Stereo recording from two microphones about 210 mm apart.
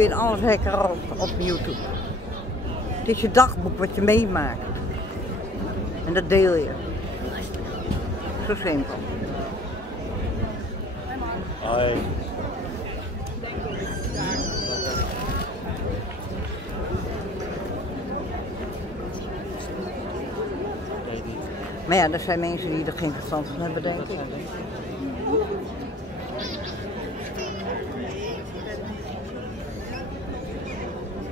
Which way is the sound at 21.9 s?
15° left (ahead or behind).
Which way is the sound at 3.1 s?
15° left (ahead or behind).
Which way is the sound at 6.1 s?
10° left (ahead or behind).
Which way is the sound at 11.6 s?
25° left (ahead or behind).